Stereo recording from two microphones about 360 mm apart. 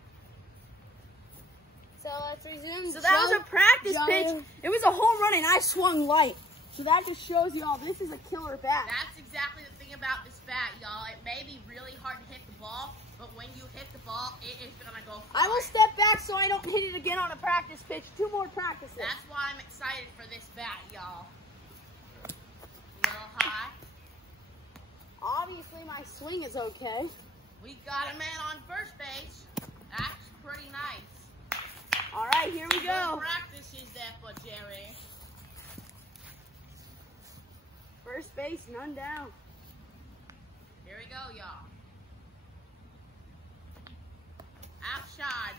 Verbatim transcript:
So let's resume. So that was a practice pitch. It was a home run and I swung light. So that just shows y'all this is a killer bat. That's exactly the thing about this bat, y'all. It may be really hard to hit the ball, but when you hit the ball, it is going to go far. I will step back so I don't hit it again on a practice pitch. Two more practices. That's why I'm excited for this bat, y'all. A little high. Obviously, my swing is okay. We got a man on first base. That's pretty nice. All right, here we go. What practice is that for, Jerry? First base, none down. Here we go, y'all. Outside,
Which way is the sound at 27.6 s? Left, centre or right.
Centre.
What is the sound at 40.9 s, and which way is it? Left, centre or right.
Speech, centre.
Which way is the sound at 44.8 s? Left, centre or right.
Centre.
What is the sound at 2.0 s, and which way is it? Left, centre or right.
A woman's voice, centre.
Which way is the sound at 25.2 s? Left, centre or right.
Centre.